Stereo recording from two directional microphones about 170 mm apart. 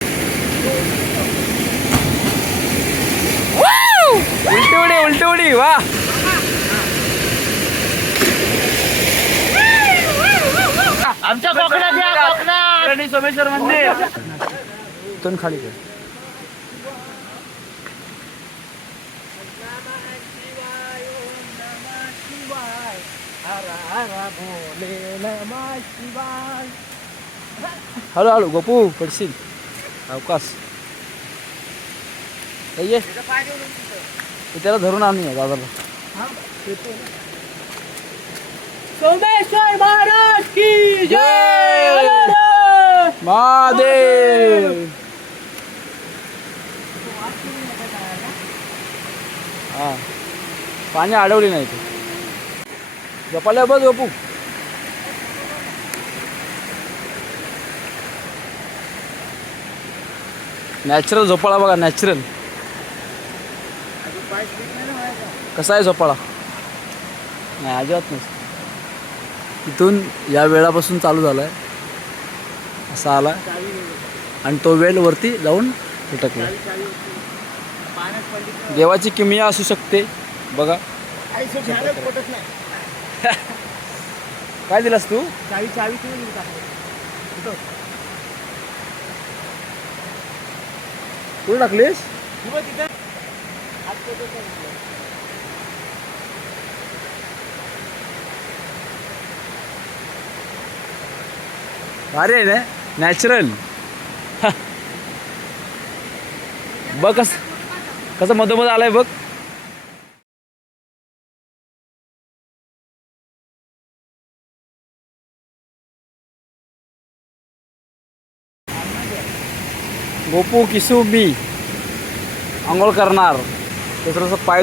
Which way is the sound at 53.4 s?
Centre (ahead or behind).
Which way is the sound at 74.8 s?
10° right (ahead or behind).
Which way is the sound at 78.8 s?
20° right (ahead or behind).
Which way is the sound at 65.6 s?
Centre (ahead or behind).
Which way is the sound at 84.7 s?
15° right (ahead or behind).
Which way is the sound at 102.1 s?
15° right (ahead or behind).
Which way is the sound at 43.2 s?
Centre (ahead or behind).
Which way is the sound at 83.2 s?
10° right (ahead or behind).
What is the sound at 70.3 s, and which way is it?
Speech, 5° right (ahead or behind).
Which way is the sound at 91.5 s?
15° right (ahead or behind).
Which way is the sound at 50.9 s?
5° right (ahead or behind).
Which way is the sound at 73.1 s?
15° left (ahead or behind).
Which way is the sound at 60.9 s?
5° right (ahead or behind).